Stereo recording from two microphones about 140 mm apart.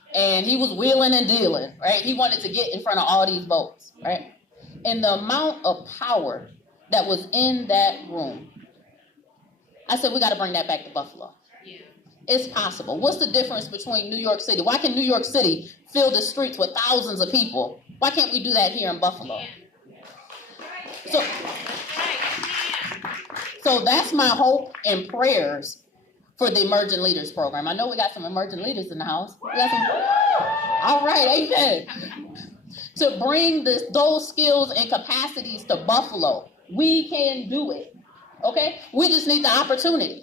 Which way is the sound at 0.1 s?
20° left (ahead or behind).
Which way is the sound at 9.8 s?
20° left (ahead or behind).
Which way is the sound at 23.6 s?
20° left (ahead or behind).